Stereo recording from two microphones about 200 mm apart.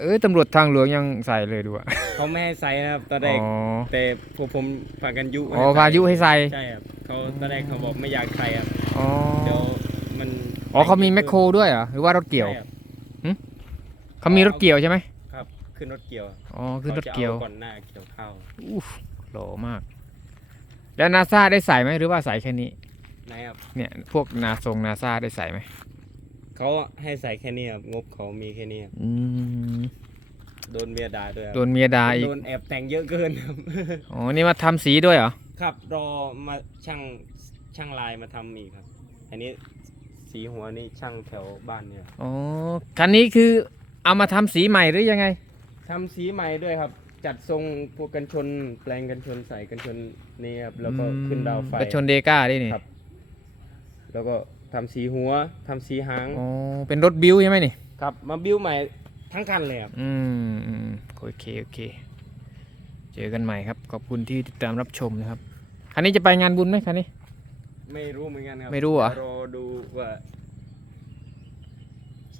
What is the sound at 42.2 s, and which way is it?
Speech, centre (ahead or behind).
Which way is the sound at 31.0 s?
60° right (ahead or behind).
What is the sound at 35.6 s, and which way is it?
Speech, 50° right (ahead or behind).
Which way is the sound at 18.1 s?
65° right (ahead or behind).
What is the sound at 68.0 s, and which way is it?
Speech, 65° right (ahead or behind).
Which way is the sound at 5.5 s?
15° right (ahead or behind).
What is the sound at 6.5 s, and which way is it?
Speech, 75° right (ahead or behind).